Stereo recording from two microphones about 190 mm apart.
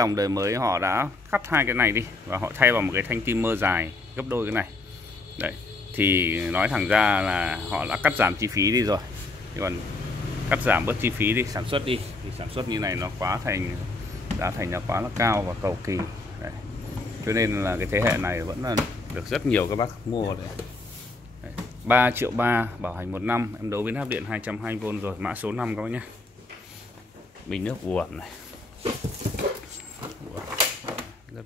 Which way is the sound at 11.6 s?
30° right (ahead or behind).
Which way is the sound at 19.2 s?
Centre (ahead or behind).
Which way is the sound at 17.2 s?
15° right (ahead or behind).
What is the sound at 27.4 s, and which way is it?
Speech, 5° left (ahead or behind).